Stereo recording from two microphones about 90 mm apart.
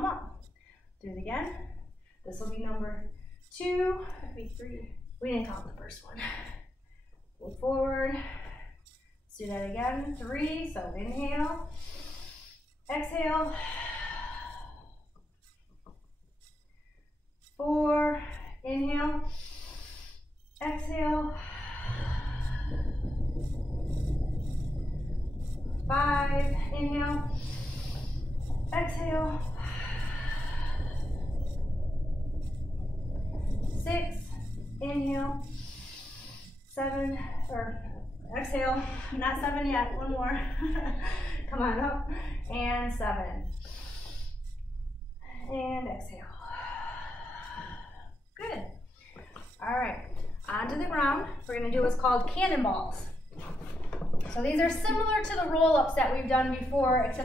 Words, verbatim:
Come on. Do it again. This will be number two. That'd be three. We didn't count the first one. Look forward. Let's do that again. Three. So inhale. Exhale. Four. Inhale. Exhale. Five. Inhale. Exhale. Six. Inhale. Seven. Or exhale. Not seven yet. One more. Come on up. And seven. And exhale. Good. All right. Onto the ground. We're going to do what's called cannonballs. So these are similar to the roll-ups that we've done before, except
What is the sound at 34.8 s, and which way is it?
Music, 15° left (ahead or behind).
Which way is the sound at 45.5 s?
10° left (ahead or behind).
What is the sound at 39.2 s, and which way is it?
A woman's voice, 10° left (ahead or behind).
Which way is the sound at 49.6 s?
10° left (ahead or behind).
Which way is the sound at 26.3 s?
15° left (ahead or behind).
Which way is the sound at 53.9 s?
15° left (ahead or behind).